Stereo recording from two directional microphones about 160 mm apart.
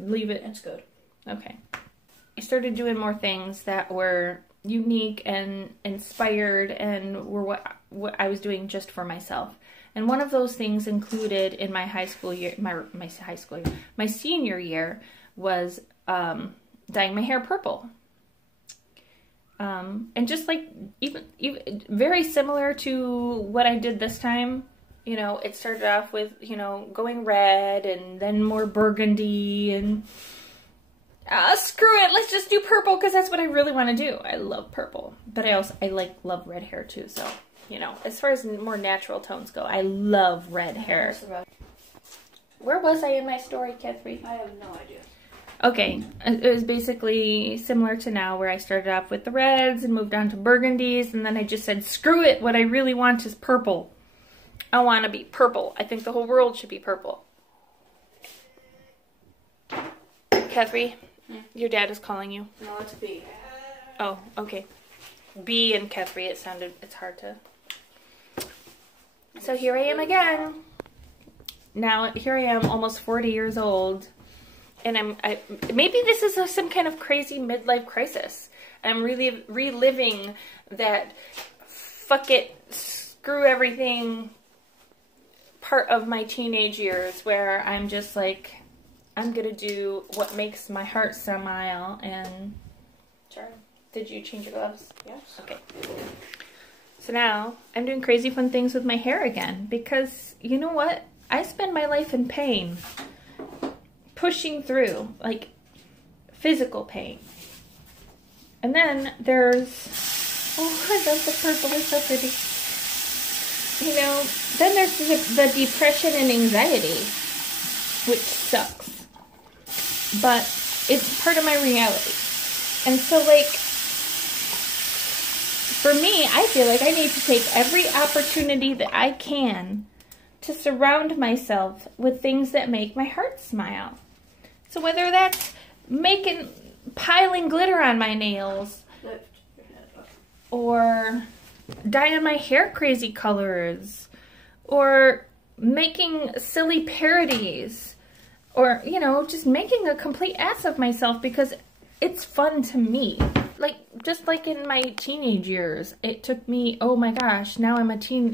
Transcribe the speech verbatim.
leave it. It's good. Okay. I started doing more things that were unique and inspired and were what, what I was doing just for myself. And one of those things included in my high school year, my, my high school year, my senior year was um, dyeing my hair purple. Um, and just like, even, even very similar to what I did this time, you know, it started off with, you know, going red and then more burgundy and, ah, screw it, let's just do purple because that's what I really want to do. I love purple, but I also, I like, love red hair too, so, you know, as far as more natural tones go, I love red hair. Where was I in my story, Catherine? I have no idea. Okay, it was basically similar to now where I started off with the reds and moved on to burgundies, and then I just said, screw it, what I really want is purple. I want to be purple. I think the whole world should be purple. Catherine, mm. your dad is calling you. No, it's B. Oh, okay. B and Catherine, it sounded, it's hard to... So here I am again. Now, here I am, almost forty years old. And I'm, I, maybe this is a, some kind of crazy midlife crisis. I'm really reliving that fuck it, screw everything part of my teenage years where I'm just like, I'm gonna do what makes my heart smile. And, Charlie, did you change your gloves? Yes. Okay. So now I'm doing crazy fun things with my hair again because you know what? I spend my life in pain. Pushing through, like, physical pain. And then there's, oh, I love the purple, it's so pretty. You know, then there's the, the depression and anxiety, which sucks. But it's part of my reality. And so, like, for me, I feel like I need to take every opportunity that I can to surround myself with things that make my heart smile. So whether that's making, piling glitter on my nails, or dyeing my hair crazy colors, or making silly parodies, or, you know, just making a complete ass of myself because it's fun to me. Like, just like in my teenage years, it took me, oh my gosh, now I'm a teen,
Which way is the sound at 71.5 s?
20° left (ahead or behind).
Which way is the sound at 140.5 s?
15° left (ahead or behind).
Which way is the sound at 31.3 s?
15° left (ahead or behind).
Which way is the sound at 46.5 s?
20° left (ahead or behind).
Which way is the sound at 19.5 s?
10° left (ahead or behind).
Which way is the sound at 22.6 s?
10° left (ahead or behind).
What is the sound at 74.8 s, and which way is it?
A woman's voice, 10° left (ahead or behind).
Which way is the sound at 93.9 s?
20° left (ahead or behind).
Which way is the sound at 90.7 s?
25° left (ahead or behind).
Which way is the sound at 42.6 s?
25° left (ahead or behind).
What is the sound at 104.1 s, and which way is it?
Speech, 5° left (ahead or behind).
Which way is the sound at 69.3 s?
10° left (ahead or behind).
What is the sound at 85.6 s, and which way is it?
A woman's voice, 15° left (ahead or behind).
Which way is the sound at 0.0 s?
15° left (ahead or behind).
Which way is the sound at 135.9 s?
10° left (ahead or behind).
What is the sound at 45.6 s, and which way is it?
A woman's voice, 5° left (ahead or behind).